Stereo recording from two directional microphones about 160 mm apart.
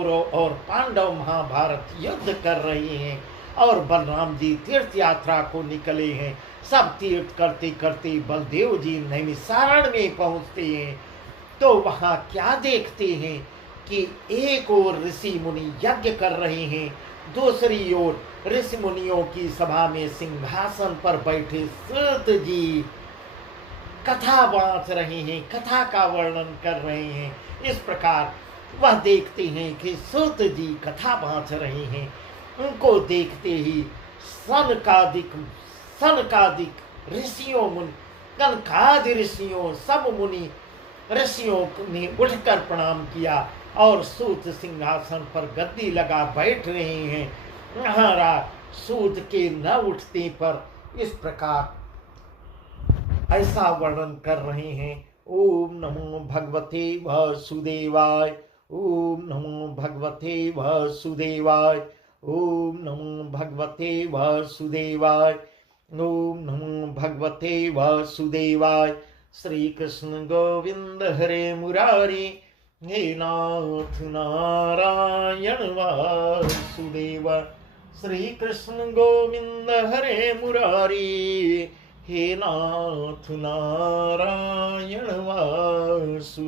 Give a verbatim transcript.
और पांडव महाभारत युद्ध कर रहे हैं और बलराम जी तीर्थ यात्रा को निकले हैं। सब तीर्थ करते करते बलदेव जी नैमिषारण्य में पहुंचते हैं तो वहाँ क्या देखते हैं कि एक ओर ऋषि मुनि यज्ञ कर रहे हैं, दूसरी ओर ऋषि मुनियों की सभा में सिंहासन पर बैठे सूत जी कथा बांट रहे हैं, कथा का वर्णन कर रहे हैं। इस प्रकार वह देखते हैं कि सूत जी कथा बांट रहे हैं। उनको देखते ही सनकादिक सनकादिक ऋषियों मुनि कनकादि ऋषियों सब मुनि ऋषियों ने उठकर प्रणाम किया और सूत सिंहासन पर गद्दी लगा बैठ रहे हैं। महाराज सूत के न उठने पर इस प्रकार ऐसा वर्णन कर रहे हैं। ओम नमो भगवते वासुदेवाय, ओम नमो भगवते वासुदेवाय, ओम नमो भगवते वासुदेवाय, ओम नमो भगवते वासुदेवाय। श्री कृष्ण गोविंद हरे मुरारी, हे नाथ नारायण वासुदेव। श्री कृष्ण गोविंद हरे मुरारी, हे नाथ नारायण वासुदेव।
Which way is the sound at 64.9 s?
35° right (ahead or behind).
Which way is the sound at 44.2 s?
35° right (ahead or behind).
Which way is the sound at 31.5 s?
40° right (ahead or behind).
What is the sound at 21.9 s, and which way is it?
Speech, 35° right (ahead or behind).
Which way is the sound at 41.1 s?
35° right (ahead or behind).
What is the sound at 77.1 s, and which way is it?
Speech, 45° right (ahead or behind).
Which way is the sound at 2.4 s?
35° right (ahead or behind).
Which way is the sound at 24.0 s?
40° right (ahead or behind).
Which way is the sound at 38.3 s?
35° right (ahead or behind).